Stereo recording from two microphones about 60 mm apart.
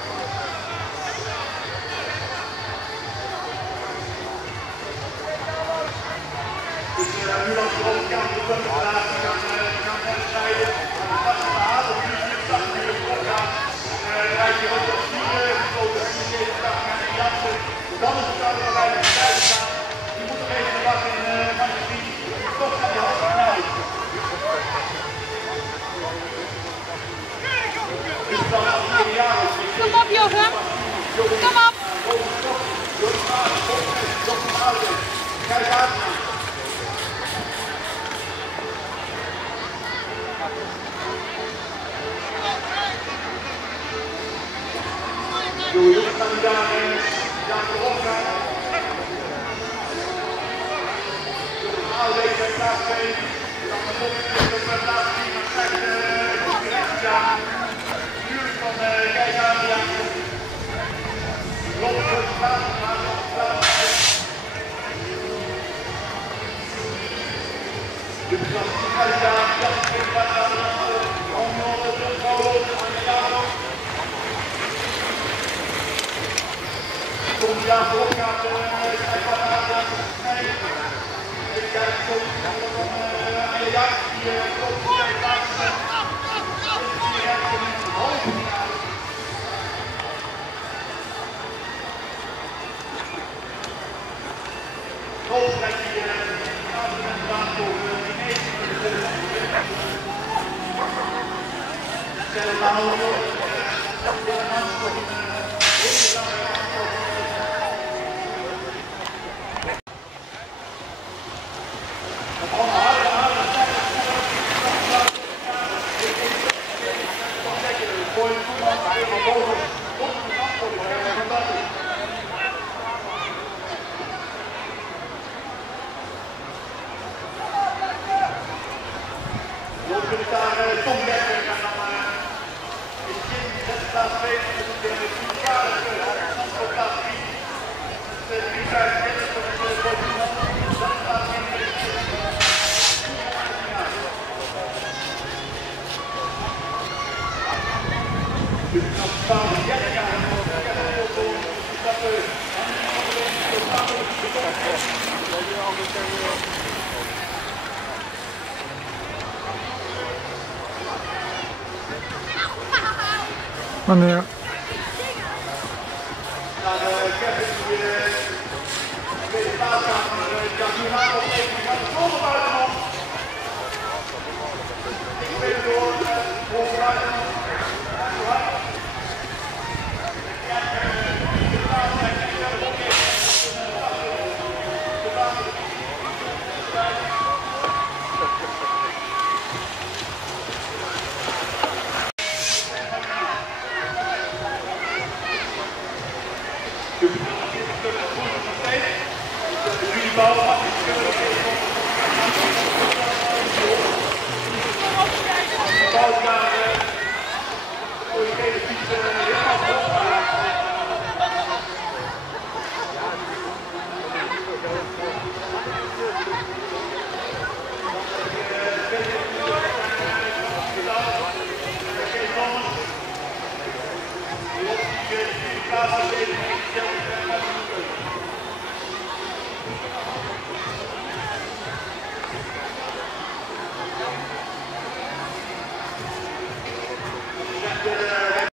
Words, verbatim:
Kom op, Jochem. Kom op. Kijk uit. Doe je ook dan daar erop gaan. Deze plaats twee. Dan de volgende op plaats drie. Dan krijgt de concurrentie aan. Natuurlijk van kijk aan die aan. Lopen de plaats. De klassificatiekandidaat, klassificatiekandidaat, Ronald, Ronald, Americano. Komt ja voorop gaat, kijk wat aan de snijden. Even kijken, zo van Ajax, die komt op de plaats. Die heeft een halve finale. Hoog krijgt die kandidaat voor Stel dan ook nog de manschap een hele lange afstand. Allemaal harde, harde stijlen. Voor je voetbal, helemaal boven. Tot de antwoord, helemaal fantastisch. Dan kunnen we daar Tom Becker en dan plaats twee van de finale voor plaats drie. De drie vijfendertig voor de bovenland. Dat is plaats één. De bepaalde Jessica en de stappen en de totale Meneer. Nou, Kevin, die tweede plaatskamer, Jaguar op één, die gaat de volle buitenland. Ik weet het door, volle buitenland.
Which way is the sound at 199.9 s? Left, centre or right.
Centre.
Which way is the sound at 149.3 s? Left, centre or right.
Centre.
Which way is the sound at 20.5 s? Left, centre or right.
Centre.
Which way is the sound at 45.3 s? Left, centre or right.
Centre.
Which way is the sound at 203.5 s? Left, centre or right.
Right.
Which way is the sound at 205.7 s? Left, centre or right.
Centre.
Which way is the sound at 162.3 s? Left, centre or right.
Right.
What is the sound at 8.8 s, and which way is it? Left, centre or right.
Clip-clop, centre.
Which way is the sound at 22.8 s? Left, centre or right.
Centre.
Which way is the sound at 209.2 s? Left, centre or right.
Centre.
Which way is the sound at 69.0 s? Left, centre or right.
Centre.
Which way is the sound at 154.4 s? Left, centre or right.
Centre.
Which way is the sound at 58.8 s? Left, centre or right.
Centre.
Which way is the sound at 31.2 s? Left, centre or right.
Centre.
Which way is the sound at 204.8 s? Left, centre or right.
Right.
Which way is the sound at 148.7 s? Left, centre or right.
Centre.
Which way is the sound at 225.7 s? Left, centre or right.
Centre.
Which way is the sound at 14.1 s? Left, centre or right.
Centre.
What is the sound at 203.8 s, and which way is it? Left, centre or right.
Music, right.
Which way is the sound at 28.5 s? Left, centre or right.
Right.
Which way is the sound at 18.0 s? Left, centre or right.
Centre.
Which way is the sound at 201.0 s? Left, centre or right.
Centre.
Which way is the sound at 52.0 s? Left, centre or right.
Centre.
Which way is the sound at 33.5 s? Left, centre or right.
Centre.